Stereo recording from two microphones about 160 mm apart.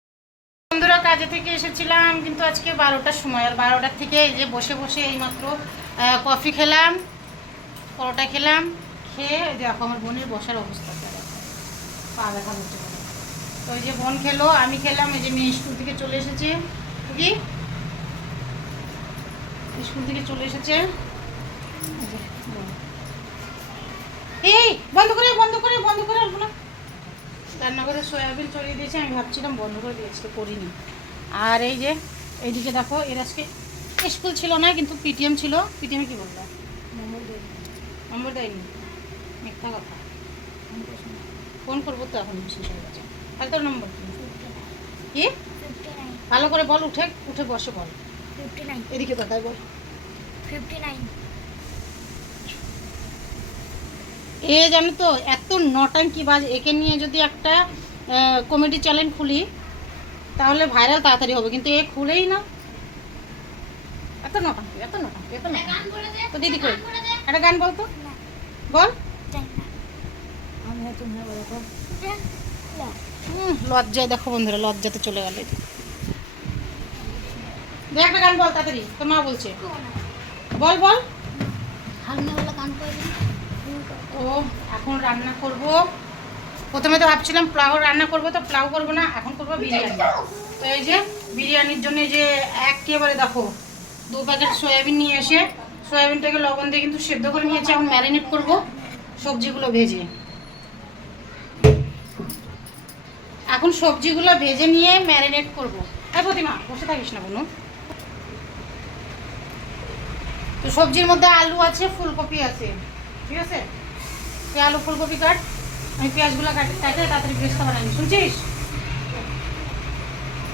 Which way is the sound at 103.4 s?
35° left (ahead or behind).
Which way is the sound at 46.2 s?
45° left (ahead or behind).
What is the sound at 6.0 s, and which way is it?
A woman's voice, 10° left (ahead or behind).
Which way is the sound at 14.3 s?
20° left (ahead or behind).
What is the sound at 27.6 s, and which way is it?
A woman's voice, 55° left (ahead or behind).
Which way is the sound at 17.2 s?
50° left (ahead or behind).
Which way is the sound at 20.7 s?
35° left (ahead or behind).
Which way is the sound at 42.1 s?
35° left (ahead or behind).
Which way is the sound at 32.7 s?
30° left (ahead or behind).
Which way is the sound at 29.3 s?
30° left (ahead or behind).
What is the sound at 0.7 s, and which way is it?
Speech, 5° left (ahead or behind).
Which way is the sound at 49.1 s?
45° left (ahead or behind).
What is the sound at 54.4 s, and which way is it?
A woman's voice, 35° left (ahead or behind).